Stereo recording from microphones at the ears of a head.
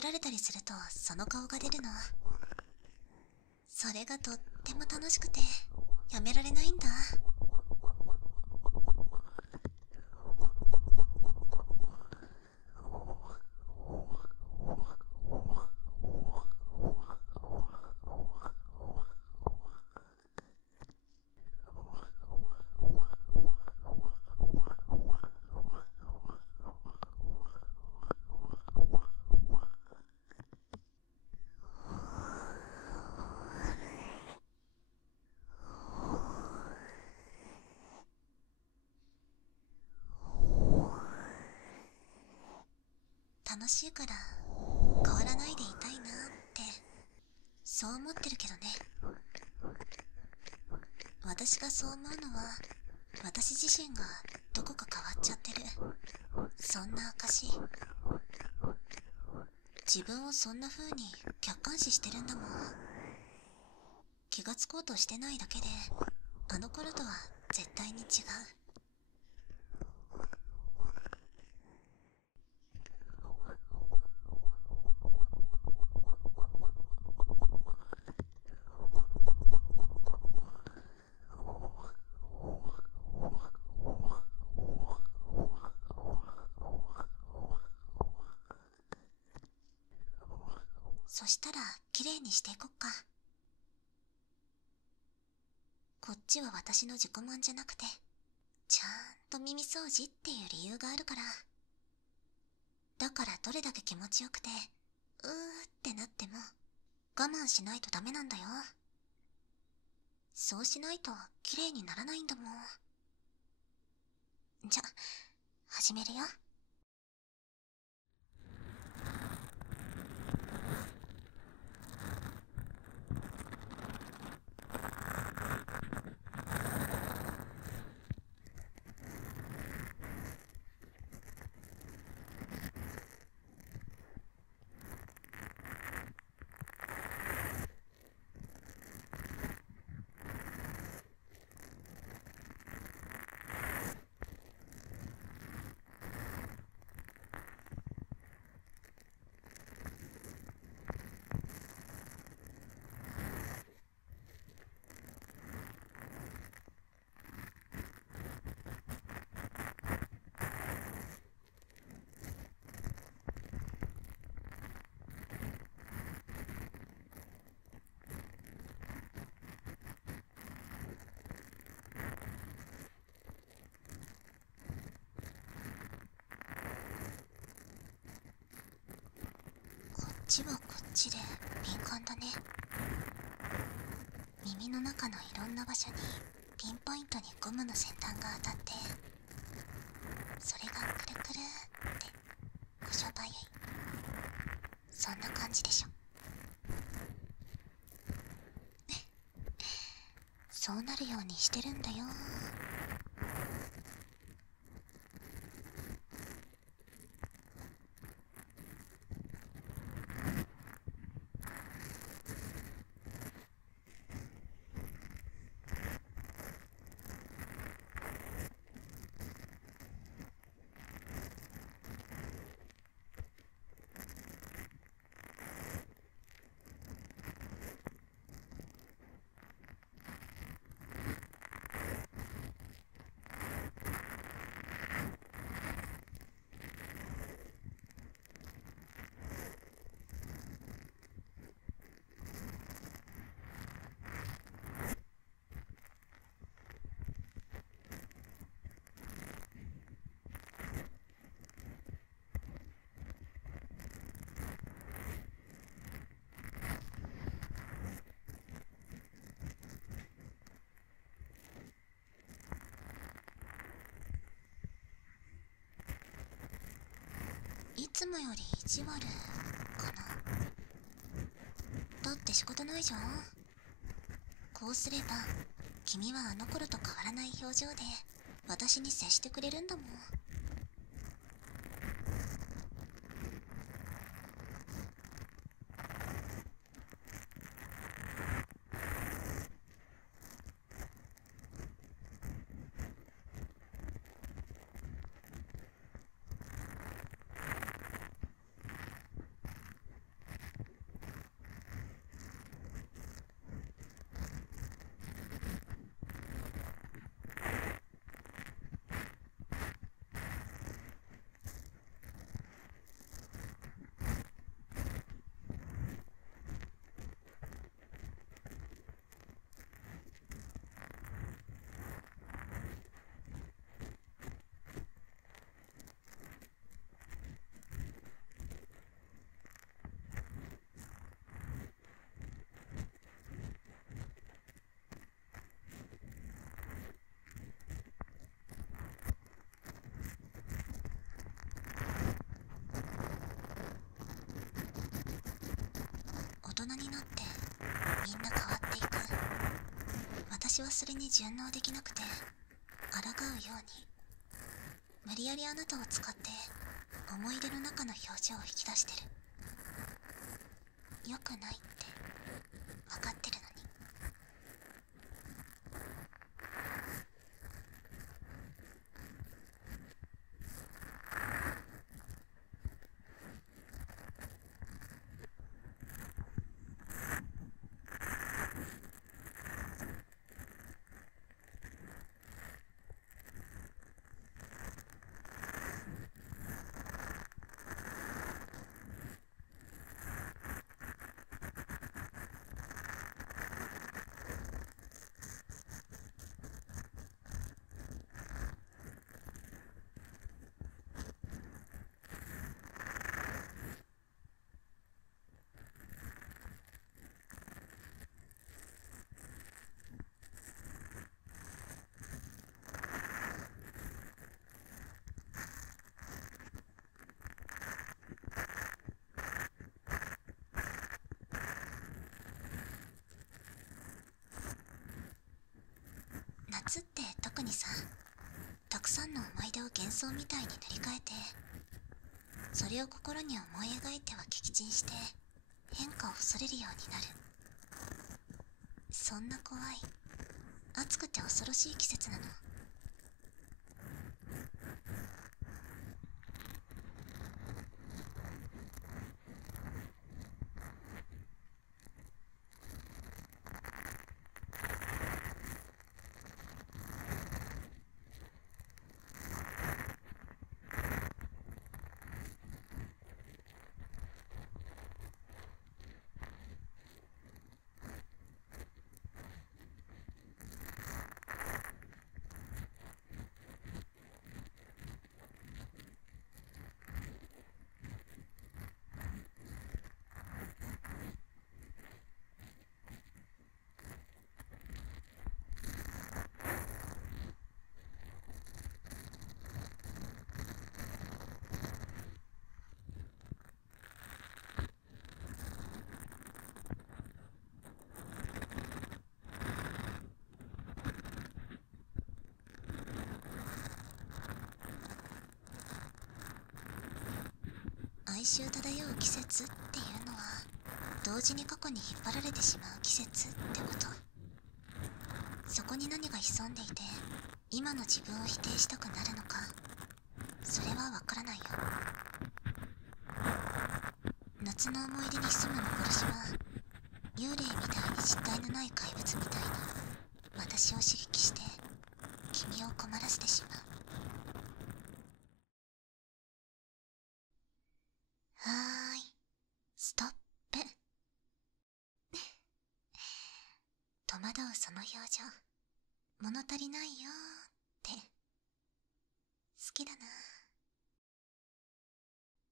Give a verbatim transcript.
られたりするとその顔が出るの。それがとっても楽しくてやめられないんだ。楽しいから変わらないでいたいなってそう思ってるけどね。私がそう思うのは私自身がどこか変わっちゃってる、そんな証。自分をそんな風に客観視してるんだもん。気がつこうとしてないだけであの頃とは絶対に違う。そしたらきれいにしていこっか。こっちは私の自己満じゃなくてちゃんと耳掃除っていう理由があるから。だからどれだけ気持ちよくてうーってなっても我慢しないとダメなんだよ。そうしないときれいにならないんだもん。じゃ、始めるよ。こっちはこっちで敏感だね。耳の中のいろんな場所にピンポイントにゴムの先端が当たって、それがくるくるってこしょばゆい、そんな感じでしょ。そうなるようにしてるんだよ。いつもより意地悪かな。だって仕方ないじゃん。こうすれば君はあの頃と変わらない表情で私に接してくれるんだもん。 大人になってみんな変わっていく。私はそれに順応できなくて抗うように無理やりあなたを使って思い出の中の表情を引き出してる。良くないって分かってるのに。夏って特にさ、たくさんの思い出を幻想みたいに塗り替えて、それを心に思い描いては撃沈して変化を恐れるようになる。そんな怖い熱くて恐ろしい季節なの。哀愁漂う季節っていうのは同時に過去に引っ張られてしまう季節ってこと。そこに何が潜んでいて今の自分を否定したくなるのか、それはわからないよ。夏の思い出に潜む幻は幽霊みたいに実体のない怪物みたいに私を刺激して君を困らせてしまう。はーい、ストップ。戸惑うその表情、物足りないよーって好きだな。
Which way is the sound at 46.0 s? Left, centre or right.
Left.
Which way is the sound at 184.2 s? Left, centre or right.
Left.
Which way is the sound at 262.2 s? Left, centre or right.
Left.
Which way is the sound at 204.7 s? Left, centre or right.
Left.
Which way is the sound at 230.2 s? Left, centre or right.
Left.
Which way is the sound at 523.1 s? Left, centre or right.
Left.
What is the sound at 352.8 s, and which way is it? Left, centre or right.
Whispering, left.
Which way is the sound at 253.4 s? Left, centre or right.
Left.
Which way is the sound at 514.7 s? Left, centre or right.
Left.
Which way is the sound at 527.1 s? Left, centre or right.
Left.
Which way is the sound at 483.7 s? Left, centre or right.
Left.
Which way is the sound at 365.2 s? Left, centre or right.
Left.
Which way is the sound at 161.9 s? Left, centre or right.
Left.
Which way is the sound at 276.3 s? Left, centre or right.
Left.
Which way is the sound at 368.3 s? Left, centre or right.
Left.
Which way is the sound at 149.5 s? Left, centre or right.
Left.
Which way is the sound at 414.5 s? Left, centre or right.
Left.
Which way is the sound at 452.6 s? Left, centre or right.
Left.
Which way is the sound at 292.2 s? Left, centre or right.
Left.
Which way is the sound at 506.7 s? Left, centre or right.
Left.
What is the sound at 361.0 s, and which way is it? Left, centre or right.
Whispering, left.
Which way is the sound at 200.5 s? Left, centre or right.
Left.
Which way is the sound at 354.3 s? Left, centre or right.
Left.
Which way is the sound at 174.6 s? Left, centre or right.
Left.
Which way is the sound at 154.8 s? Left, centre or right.
Left.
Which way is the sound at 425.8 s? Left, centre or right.
Left.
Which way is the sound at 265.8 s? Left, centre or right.
Left.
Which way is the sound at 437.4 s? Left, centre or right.
Left.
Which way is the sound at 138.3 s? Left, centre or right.
Left.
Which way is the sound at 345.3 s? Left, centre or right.
Left.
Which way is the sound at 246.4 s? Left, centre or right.
Left.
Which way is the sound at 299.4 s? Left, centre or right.
Left.